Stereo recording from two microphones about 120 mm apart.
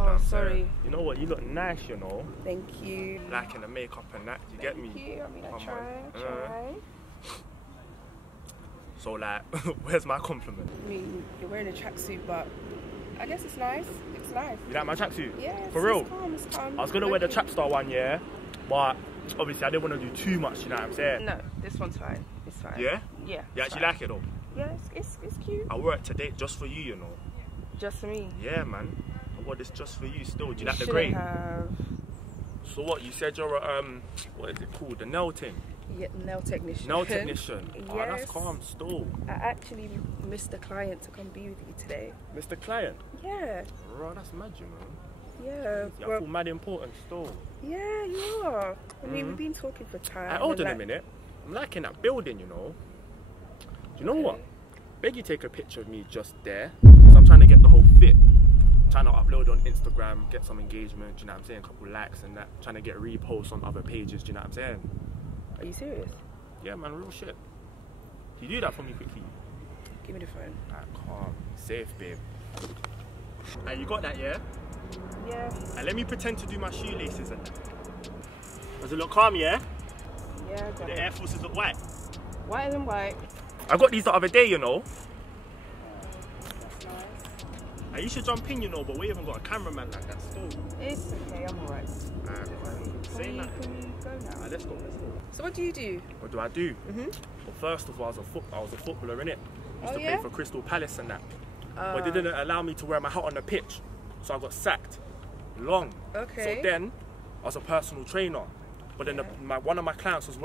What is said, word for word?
Oh, sorry. You know what? You look nice, you know. Thank you. Liking the makeup and that. You get me? Thank you. I mean, I try. I try. So, like, where's my compliment? I mean, you're wearing a tracksuit, but I guess it's nice. It's nice. You like my tracksuit? Yeah. For real? It's calm, it's calm. I was going to wear the Trapstar one, yeah. But obviously, I didn't want to do too much, you know what I'm saying? No, this one's fine. It's fine. Yeah? Yeah. You actually fine. Like it, though? Yeah, it's, it's, it's cute. I wore it today just for you, you know. Just for me? Yeah, man. I wore this just for you still. Do you, you like the grey? Have... So what? You said you're a, um, what is it called? The nail thing? Yeah, nail technician. Nail technician. Yes. Oh, that's calm still. I actually missed a client to come be with you today. Missed a client? Yeah. Bro, that's mad, you man. Yeah. yeah well, I feel mad important still. Yeah, you are. I mean, mm. we've been talking for time. Hey, hold on like... a minute. I'm liking that building, you know. Do you know okay. what? Beg you take a picture of me just there. Because I'm trying to get the whole fit. I'm trying to upload on Instagram, get some engagement, do you know what I'm saying? A couple likes and that. Trying to get reposts on other pages, do you know what I'm saying? Are you serious? Yeah, man, real shit. Can you do that for me quickly? Give me the phone. Alright, calm. Safe, babe. Alright, you got that, yeah? Yeah. Alright, let me pretend to do my shoelaces and that. Does it look calm, yeah? Yeah, I got the it. Air Forces look white. White and white. I got these the other day, you know. Oh, that's nice. Hey, you should jump in, you know, but we haven't got a cameraman like that still. It's okay, I'm alright. Alright, saying that. Can we go now? Alright, let's go, let's go. So what do you do? What do I do? Mm-hmm. Well, first of all, I was a, foot, I was a footballer, innit? I used oh, to yeah? play for Crystal Palace and that. Uh, but they didn't allow me to wear my hat on the pitch. So I got sacked. Long. Okay. So then, I was a personal trainer. But then yeah. the, my, one of my clients was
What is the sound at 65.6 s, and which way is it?
Speech, 15° left (ahead or behind).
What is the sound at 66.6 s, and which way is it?
Speech, 15° right (ahead or behind).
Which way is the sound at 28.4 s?
5° left (ahead or behind).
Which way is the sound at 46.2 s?
15° right (ahead or behind).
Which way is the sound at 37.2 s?
10° right (ahead or behind).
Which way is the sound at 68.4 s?
10° right (ahead or behind).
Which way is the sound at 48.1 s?
10° right (ahead or behind).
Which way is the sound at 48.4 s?
10° left (ahead or behind).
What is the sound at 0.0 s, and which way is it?
Speech, 5° right (ahead or behind).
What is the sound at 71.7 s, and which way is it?
Speech, 5° right (ahead or behind).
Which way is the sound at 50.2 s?
10° right (ahead or behind).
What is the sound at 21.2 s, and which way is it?
Speech, 5° right (ahead or behind).